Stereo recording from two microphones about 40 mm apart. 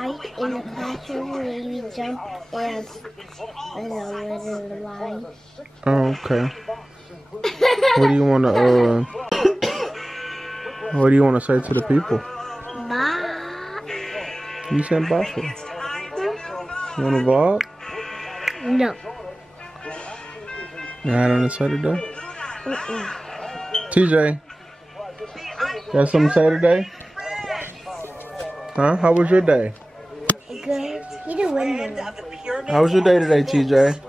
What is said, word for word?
In the classroom where we jump as a little line. Oh, okay. What do you want to, uh, what do you want to say to the people? Bye. You said bye for? You want to vlog? No. Not on the Saturday? Mm-mm. T J, got something Saturday? Huh? How was your day? Good. He didn't win. How was your day today, T J?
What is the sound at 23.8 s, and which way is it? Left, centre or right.
Speech, right.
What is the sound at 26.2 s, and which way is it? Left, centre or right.
Speech, right.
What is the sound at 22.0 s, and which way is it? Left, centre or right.
Music, left.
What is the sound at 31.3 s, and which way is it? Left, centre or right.
A woman's voice, right.